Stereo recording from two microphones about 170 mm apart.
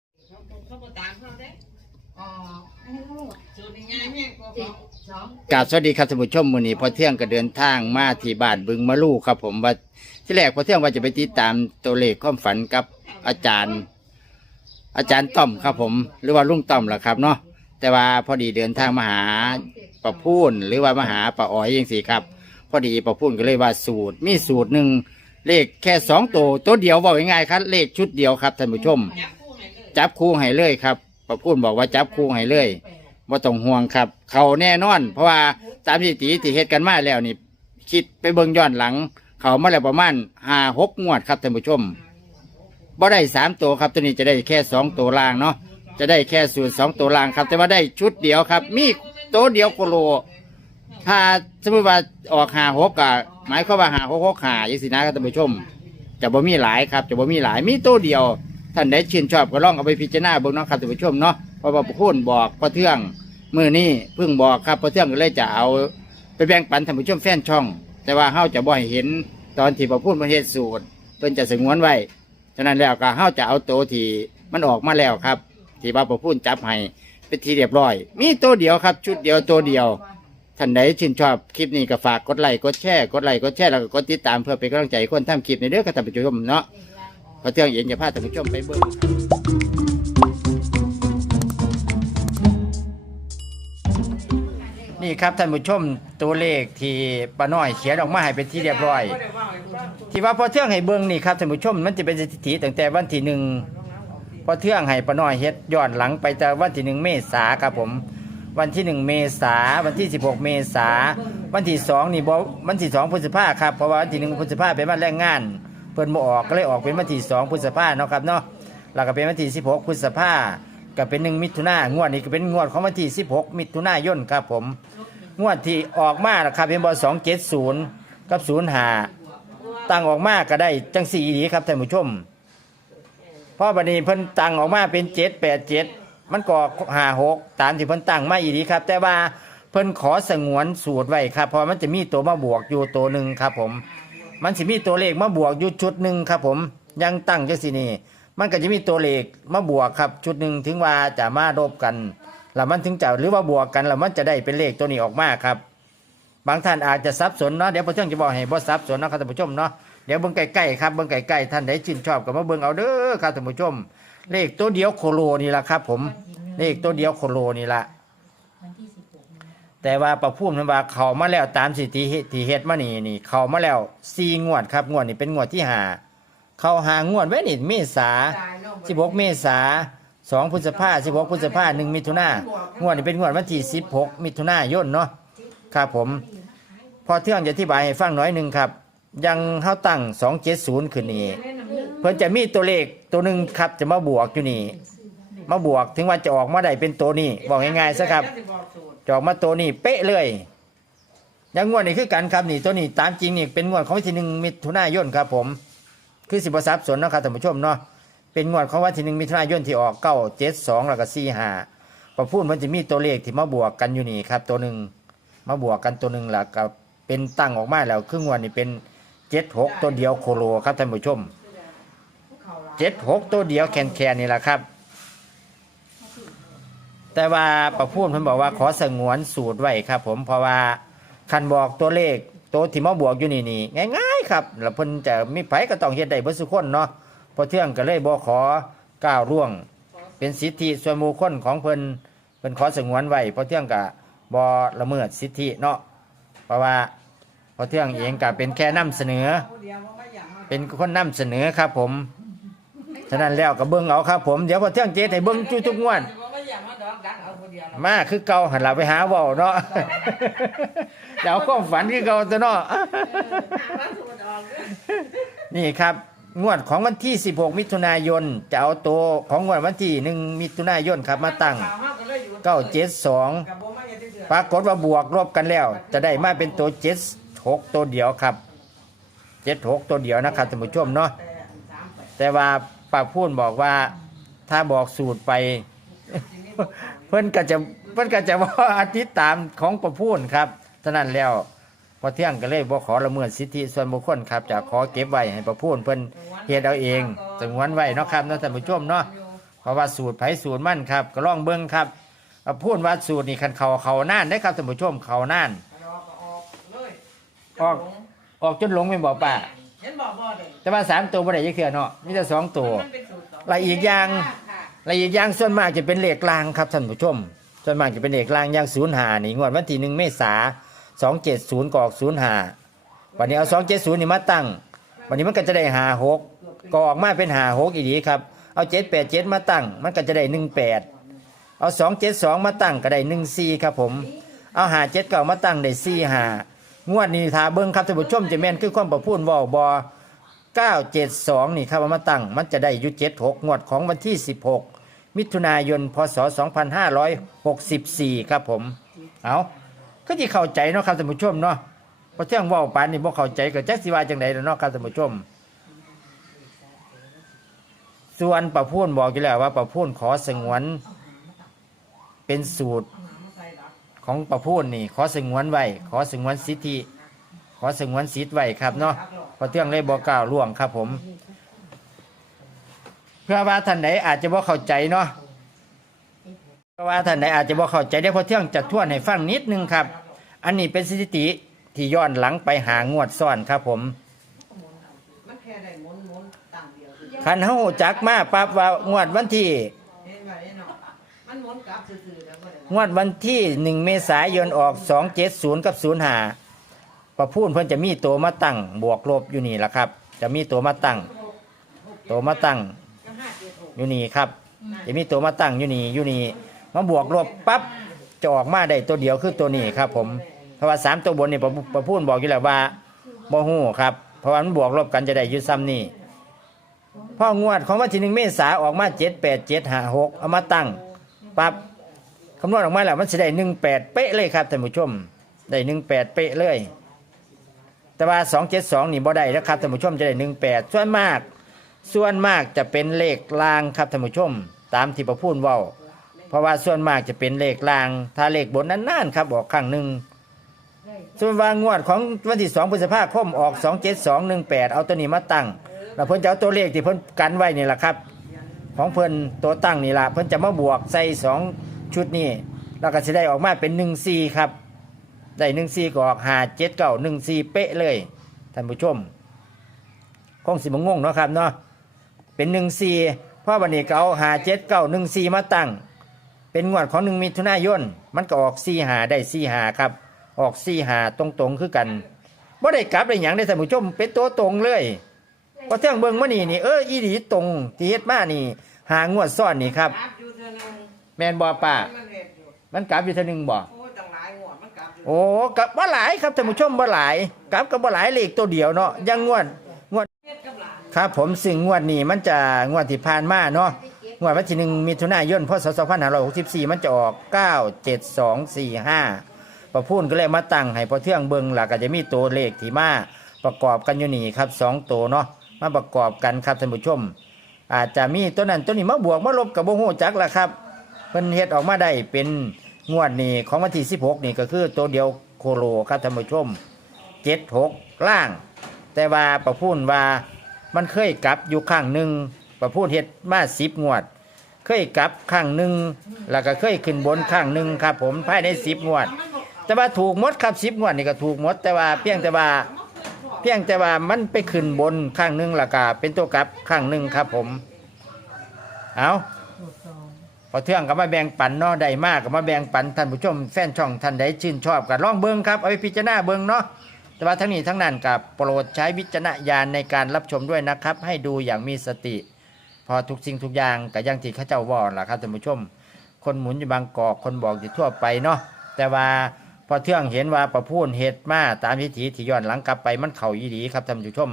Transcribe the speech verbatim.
กราบสวัสดีครับท่านผู้ชมมื้อนี้พอเที่ยงก็เดินทางมาที่บ้านบึงมะลู่ครับผมว่าที่แรกพอเที่ยงว่าจะไปติดตามตัวเลขความฝันกับอาจารย์อาจารย์ต้อมครับผมหรือว่าลุงต้อมล่ะครับเนาะแต่ว่าพอดีเดินทางมาหาป้าพูนหรือว่ามาหาป้าอ๋อยอย่างสิครับพอดีป้าพูนก็เลยว่าสูตรมีสูตรหนึ่งเลขแค่สองตัวตัวเดียวบอกง่ายๆครับเลขชุดเดียวครับท่านผู้ชมจับคู่ให้เลยครับป้าพูนบอกว่าจับคู่ให้เลยว่าต้องห่วงครับเขาแน่นอนเพราะว่าตามที่ตีที่เฮ็ดกันมาแล้วนี่คิดไปเบิ่งย้อนหลังเขามาแล้วประมาณห้าหกงวดครับท่านผู้ชมบ่ได้สามตัวครับตัวนี้จะได้แค่สองตัวล่างเนาะจะได้แค่สูตรสองตัวล่างครับแต่ว่าได้ชุดเดียวครับมีตัวเดียวโคโลถ้าสมมติว่าออกห้าหกอ่ะหมายความว่าห้าหกหกห้าอย่างสินะครับท่านผู้ชมจะบ่มีหลายครับจะบ่มีหลายมีตัวเดียวท่านได้ชื่นชอบก็ลองเอาไปพิจารณาเบิ่งเนาะครับท่านผู้ชมเนาะเพราะว่าป้าพูนบอกพอเที่ยงมื้อนี้เพิ่งบอกครับพอเที่ยงก็เลยจะเอาไปแบ่งปันท่านผู้ชมแฟนช่องแต่ว่าเฮาจะบ่ให้เห็นตอนที่ป้าพูนมาเฮ็ดสูตรเพิ่นจะสงวนไว้ฉะนั้นแล้วก็เฮาจะเอาตัวที่มันออกมาแล้วครับที่ว่าป้าพูนจับให้เป็นทีเรียบร้อยมีตัวเดียวครับชุดเดียวตัวเดียวท่านใดชื่นชอบคลิปนี้ก็ฝากกดไลค์กดแชร์กดไลค์กดแชร์แล้วก็กดติดตามเพื่อเป็นกำลังใจคนทำคลิปในเด้อครับท่านผู้ชมเนาะพอเที่ยงเย็นจะพาท่านผู้ชมไปเบิ่งนี่ครับท่านผู้ชมตัวเลขที่ป้าน้อยเขียนออกมาให้เป็นที่เรียบร้อยที่ว่าพอเที่ยงให้เบิ่งนี่ครับท่านผู้ชมมันจะเป็นสถิติตั้งแต่วันที่หนึ่งพอเที่ยงให้ป้าน้อยเฮ็ดย้อนหลังไปแต่วันที่หนึ่งเมษาครับผมวันที่หนึ่งเมษาวันที่สิบหกเมษาวันที่สองนี่บ่วันที่สองพฤษภาครับเพราะว่าวันที่หนึ่งพฤษภาเป็นวันแรงงานเพิ่นบ่ออกก็เลยออกเป็นวันที่สองพฤษภาเนาะครับเนาะแล้วก็เป็นวันที่สิบหกพฤษภาก็เป็นหนึ่งมิถุนายนงวดนี้ก็เป็นงวดของวันที่สิบหกมิถุนายนครับผมงวดที่ออกมาครับเป็นบ่สองเจ็ดศูนย์กับศูนย์ห้าตั้งออกมาก็ได้จังสี่ดีครับท่านผู้ชมเพราะบัดนี้เพิ่นตั้งออกมาเป็นเจ็ดแปดเจ็ดมันก็ห้าหกตามที่เพิ่นตั้งมาอีดีครับแต่ว่าเพิ่นขอสงวนสูตรไว้ครับเพราะมันจะมีตัวมาบวกอยู่ตัวหนึ่งครับผมมันสิมีตัวเลขมาบวกอยู่ชุดหนึ่งครับผมยังตั้งจังสี่นี่มันก็จะมีตัวเลขมาบวกครับชุดหนึ่งถึงว่าจะมาลบกันแล้วมันถึงจะหรือว่าบวกกันแล้วมันจะได้เป็นเลขตัวนี้ออกมาครับบางท่านอาจจะสับสนเนาะเดี๋ยวพอเที่ยงจะบอกให้บ่สับสนนะครับท่านผู้ชมเนาะเดี๋ยวเบิ่งใกล้ๆครับเบิ่งใกล้ๆท่านใดชื่นชอบก็มาเบิ่งเอาเด้อครับท่านผู้ชมเลขตัวเดียวโคโลนี่แหละครับผมเลขตัวเดียวโคโลนี่แหละแต่ว่าป้าพูนมันว่าเข้ามาแล้วตามสิที่ที่เฮ็ดมานี่นี่เข้ามาแล้วสี่งวดครับงวดนี้เป็นงวดที่ห้าเข้าหางวดไว้นี่เมษาสิบหกเมษาสองพฤษภาสิบหกพฤษภาหนึ่งมิถุนายนงวดนี้เป็นงวดวันที่สิบหกมิถุนายนเนาะครับผมพอเที่ยงจะอธิบายให้ฟังน้อยหนึ่งครับยังเฮาตั้งสองเจ็ดศูนย์ขึ้นนี่เพิ่นจะมีตัวเลขตัวหนึ่งครับจะมาบวกอยู่นี่มาบวกถึงว่าจะออกมาได้เป็นตัวนี้บอกง่ายๆซะครับจะออกมาตัวนี้เป๊ะเลยยังงวดนี้คือกันครับนี่ตัวนี้ตามจริงนี่เป็นงวดของวันที่หนึ่งมิถุนายนครับผมคือสิบสับสนนะครับท่านผู้ชมเนาะเป็นงวดของวันที่หนึ่งมิถุนายนที่ออกเก้าเจ็ดสองแล้วก็สี่ห้าพอพูดมันจะมีตัวเลขที่มาบวกกันอยู่นี่ครับตัวหนึ่งมาบวกกันตัวหนึ่งแล้วก็เป็นตั้งออกมาแล้วครึ่งวันนี้เป็นเจ็ดหกตัวเดียวโคโลครับท่านผู้ชมเจ็ดหกตัวเดียวแคนแคนนี่แหละครับแต่ว่าป้าพูนเพิ่นบอกว่าขอสงวนสูตรไว้ครับผมเพราะว่าคันบอกตัวเลขตัวที่มาบวกอยู่นี่นี่ง่ายๆครับแล้วเพิ่นจะมีไผก็ต้องเฮ็ดได้เบิดทุกคนเนาะพอเที่ยงก็เลยบ่ขอก้าวล่วงเป็นสิทธิส่วนบุคคลของเพิ่นเพิ่นขอสงวนไว้พอเที่ยงก็บ่ละเมิดสิทธิเนาะเพราะว่าพอเที่ยงเองก็เป็นแค่นำเสนอเป็นคนนำเสนอครับผมฉะนั้นแล้วก็เบิ่งเอาครับผมเดี๋ยวพอเที่ยงเจ๊ให้เบิ่งทุกๆงวดมาคือเก่าหันหลังไปหาเว้าเนาะเดี๋ยวความฝันคือเก่าตัวเนาะนี่ครับงวดของวันที่สิบหกมิถุนายนจะเอาตัวของงวดวันที่หนึ่งมิถุนายนครับมาตั้งเก้าเจ็ดสองปรากฏว่าบวกลบกันแล้วจะได้มาเป็นตัวเจ็ดหกตัวเดียวครับเจ็ดหกตัวเดียวนะครับท่านผู้ชมเนาะแต่ว่าป้าพูนบอกว่าถ้าบอกสูตรไปเพิ่นก็จะเพิ่นก็จะว่าอาทิตย์ตามของป้าพูนครับฉะนั้นแล้วพอเที่ยงก็เลยบ่ขอละเมิดสิทธิส่วนบุคคลครับจะขอเก็บไว้ให้ป้าพูนเพิ่นเฮ็ดเอาเองสงวนไว้เนาะครับเนาะท่านผู้ชมเนาะ เพราะว่าสูตรไผสูตรมั่นครับก็ลองเบิ่งครับพูดว่าสูตรนี่คันเขาเขาน่านได้ครับท่านผู้ชมเขาน่านออกออกจนหลงเป็นบ่อป่าแต่ว่าสามตัวบ่ได้ยังเถื่อเนาะมีแต่สองตัวและอีกอย่างและอีกอย่างส่วนมากจะเป็นเลขกลางครับท่านผู้ชมส่วนมากจะเป็นเลขกลางอย่างศูนย์ห้านี่งวดวันที่หนึ่งเมษาสองเจ็ดศูนย์กอกศูนย์ห้าวันนี้เอาสองเจ็ดศูนย์นี่มาตั้งวันนี้มันก็จะได้ห้าหกก็ออกมาเป็นห้าหกอีกทีครับเอาเจ็ดแปดเจ็ดมาตั้งมันก็จะได้หนึ่งแปดเอาสองเจ็ดสองมาตั้งก็ได้หนึ่งสี่ครับผมเอาห้าเจ็ดเก้ามาตั้งได้สี่ห้างวดนี้ถ้าเบิ่งครับท่านผู้ชมจะแม่นคือความประพูนว่าบ่เก้าเจ็ดสองนี่ครับเอามาตั้งมันจะได้อยู่เจ็ดหกงวดของวันที่สิบหกมิถุนายนพศสองพันห้าร้อยหกสิบสี่ครับผมเอาก็ที่เข้าใจเนาะครับท่านผู้ชมเนาะพอเที่ยงว่าปานนี่บ่เข้าใจก็จักสิว่าจังได๋เนาะครับท่านผู้ชมส่วนประพูนบอกอยู่แล้วว่าประพูนขอสงวนเป็นสูตรของประพูนนี่ขอสงวนไว้ขอสงวนสิทธิขอสงวนสิทธิ์ไว้ครับเนาะพอเที่ยงเลยบ่กล่าวล่วงครับผมเพื่อว่าท่านไหนอาจจะบ่เข้าใจเนาะเพราะว่าท่านไหนอาจจะบ่เข้าใจได้พอเที่ยงจะทวนให้ฟังนิดนึงครับอันนี้เป็นสถิติที่ย้อนหลังไปหางวดซ้อนครับผมคันเฮาจักมาปั๊บว่างวดวันที่งวดวันที่หนึ่งเมษายนออกสองเจ็ดศูนย์กับศูนย์ห้าประพูนเพิ่นจะมีตัวมาตั้งบวกลบอยู่นี่ล่ะครับจะมีตัวมาตั้งตัวมาตั้งอยู่นี่ครับจะมีตัวมาตั้งอยู่นี่อยู่นี่มาบวกลบปั๊บจะออกมาได้ตัวเดียวคือตัวนี้ครับผมเพราะว่าสามตัวบนนี่ประพูนบอกอยู่แล้วว่าบ่ฮู้ครับเพราะว่ามันบวกลบกันจะได้อยู่ซ้ำนี่พ่องวดของวันที่หนึ่งเมษาออกมาเจ็ดแปดเจ็ดห้าหกเอามาตั้งปั๊บคำนวณออกมาแล้วมันจะได้หนึ่งแปดเป๊ะเลยครับท่านผู้ชมได้หนึ่งแปดเป๊ะเลยแต่ว่าสองเจ็ดสองนี่บ่ได้แล้วครับท่านผู้ชมจะได้หนึ่งแปดส่วนมากส่วนมากจะเป็นเลขลางครับท่านผู้ชมตามที่ประพูนเว้าเพราะว่าส่วนมากจะเป็นเลขลางถ้าเลขบนนั้นนานครับออกครั้งหนึ่งส่วนวางงวดของวันที่สองพฤษภาคมออกสองเจ็ดสองหนึ่งแปดเอาตัวนี้มาตั้งแล้วเพิ่นจะเอาตัวเลขที่เพิ่นกันไว้นี่แหละครับของเพิ่นตัวตั้งนี่ล่ะเพิ่นจะมาบวกใส่สองชุดนี้แล้วก็จะได้ออกมาเป็นหนึ่งสี่ครับได้หนึ่งสี่ก็ออกห้าเจ็ดเก้าหนึ่งสี่เป๊ะเลยท่านผู้ชมคงสิบ่งงเนาะครับเนาะเป็นหนึ่งสี่เพราะวันนี้ก็เอาห้าเจ็ดเก้าหนึ่งสี่มาตั้งเป็นงวดของหนึ่งมิถุนายนมันก็ออกสี่ห้าได้สี่ห้าครับออกสี่ห้าตรงๆคือกันบ่ได้กลับได้หยังได้ท่านผู้ชมเป็นตัวตรงเลยพอเที่ยงเบิ่งมื้อนี้นี่เอออีหลีตรงที่เฮ็ดมานี่หางวดซ้อนนี่ครับแม่นบ่ป้ามันกลับอยู่เท่านึงบ่โอ้กลับบ่หลายครับท่านผู้ชมบ่หลายกลับก็บ่หลายเลขตัวเดียวเนาะยังงวดงวดครับผมซึ่งงวดนี้มันจะงวดที่ผ่านมาเนาะงวดวันที่หนึ่งมิถุนายนพศสองพันห้าร้อยหกสิบสี่มันจะออกเก้าเจ็ดสองสี่ห้าประพูนก็เลยมาตั้งให้พอเที่ยงเบิ่งล่ะก็จะมีตัวเลขที่มาประกอบกันอยู่นี่ครับสองตัวเนาะมาประกอบกันครับท่านผู้ชมอาจจะมีตัวนั้นตัวนี้มาบวกมาลบกับบ่ฮู้จักล่ะครับเพิ่นเฮ็ดออกมาได้เป็นงวดนี้ของวันที่สิบหกนี่ก็คือตัวเดียวโคโลครับท่านผู้ชมเจ็ดหกล่างแต่ว่าประพูนว่ามันเคยกลับอยู่ข้างหนึ่งประพูนเฮ็ดมาสิบงวดเคยกลับข้างหนึ่งแล้วก็เคยขึ้นบนข้างหนึ่งครับผมภายในสิบงวดแต่ว่าถูกหมดครับสิบงวดนี่ก็ถูกหมดแต่ว่าเพียงแต่ว่าเพียงแต่ว่ามันไปขึ้นบนข้างหนึ่งแล้วก็เป็นตัวกลับข้างหนึ่งครับผมเอาพอเที่ยงก็มาแบ่งปันเนาะได้มากก็มาแบ่งปันท่านผู้ชมแฟนช่องท่านใดชื่นชอบก็ลองเบิ่งครับเอาไปพิจารณาเบิ่งเนาะแต่ว่าทั้งนี้ทั้งนั้นกับโปรดใช้วิจารณญาณในการรับชมด้วยนะครับให้ดูอย่างมีสติพอทุกสิ่งทุกอย่างก็อย่างที่เขาเจ้าว่าล่ะครับท่านผู้ชมคนหมุนอยู่บางกอกคนบอกอยู่ทั่วไปเนาะแต่ว่าพอเที่ยงเห็นว่าประพูนเฮ็ดมาตามวิถีที่ย้อนหลังกลับไปมันเข้าอีหลีครับท่านผู้ชม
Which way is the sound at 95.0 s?
Centre (ahead or behind).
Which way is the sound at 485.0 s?
10° right (ahead or behind).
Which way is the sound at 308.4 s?
5° left (ahead or behind).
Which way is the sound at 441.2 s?
15° right (ahead or behind).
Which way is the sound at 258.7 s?
10° right (ahead or behind).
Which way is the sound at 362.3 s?
15° right (ahead or behind).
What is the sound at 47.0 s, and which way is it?
Speech, 10° left (ahead or behind).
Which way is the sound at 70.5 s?
10° left (ahead or behind).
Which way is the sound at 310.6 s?
5° left (ahead or behind).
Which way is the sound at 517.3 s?
15° right (ahead or behind).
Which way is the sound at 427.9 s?
10° right (ahead or behind).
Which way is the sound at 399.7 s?
15° right (ahead or behind).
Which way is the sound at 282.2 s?
10° right (ahead or behind).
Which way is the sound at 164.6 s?
10° right (ahead or behind).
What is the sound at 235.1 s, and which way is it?
Speech, 15° right (ahead or behind).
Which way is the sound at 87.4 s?
10° left (ahead or behind).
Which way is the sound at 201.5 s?
15° right (ahead or behind).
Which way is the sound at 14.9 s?
5° left (ahead or behind).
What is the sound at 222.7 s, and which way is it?
Speech, 5° right (ahead or behind).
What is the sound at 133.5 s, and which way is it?
Speech, 10° right (ahead or behind).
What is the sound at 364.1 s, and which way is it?
Speech, 10° right (ahead or behind).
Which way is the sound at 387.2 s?
15° right (ahead or behind).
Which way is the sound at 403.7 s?
15° right (ahead or behind).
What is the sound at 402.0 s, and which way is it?
A man's voice, 15° right (ahead or behind).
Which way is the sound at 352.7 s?
10° right (ahead or behind).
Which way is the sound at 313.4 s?
15° right (ahead or behind).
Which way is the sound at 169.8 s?
10° right (ahead or behind).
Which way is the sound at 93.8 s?
Centre (ahead or behind).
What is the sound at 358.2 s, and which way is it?
Speech, 10° right (ahead or behind).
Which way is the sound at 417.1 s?
15° right (ahead or behind).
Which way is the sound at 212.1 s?
20° right (ahead or behind).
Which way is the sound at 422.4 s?
15° right (ahead or behind).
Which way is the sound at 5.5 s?
5° left (ahead or behind).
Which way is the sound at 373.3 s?
5° right (ahead or behind).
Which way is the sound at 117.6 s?
15° right (ahead or behind).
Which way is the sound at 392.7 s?
15° right (ahead or behind).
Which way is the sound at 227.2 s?
5° right (ahead or behind).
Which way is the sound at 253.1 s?
15° right (ahead or behind).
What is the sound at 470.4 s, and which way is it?
Speech, 10° right (ahead or behind).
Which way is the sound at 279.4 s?
10° right (ahead or behind).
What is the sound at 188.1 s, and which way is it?
A man's voice, 15° right (ahead or behind).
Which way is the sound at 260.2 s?
5° left (ahead or behind).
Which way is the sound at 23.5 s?
10° left (ahead or behind).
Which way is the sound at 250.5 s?
10° right (ahead or behind).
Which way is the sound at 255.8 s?
Centre (ahead or behind).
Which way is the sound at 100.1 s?
5° right (ahead or behind).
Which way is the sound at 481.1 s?
5° left (ahead or behind).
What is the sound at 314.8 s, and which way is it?
A man's voice, centre (ahead or behind).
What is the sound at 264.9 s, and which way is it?
Speech, 10° right (ahead or behind).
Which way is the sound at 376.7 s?
5° right (ahead or behind).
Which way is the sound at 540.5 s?
10° right (ahead or behind).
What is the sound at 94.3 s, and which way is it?
Music, centre (ahead or behind).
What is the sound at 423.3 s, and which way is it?
A man's voice, 10° right (ahead or behind).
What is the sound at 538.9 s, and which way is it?
Speech, 5° right (ahead or behind).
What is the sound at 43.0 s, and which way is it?
Speech, 10° left (ahead or behind).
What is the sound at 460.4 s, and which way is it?
A man's voice, 10° right (ahead or behind).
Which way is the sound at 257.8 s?
5° right (ahead or behind).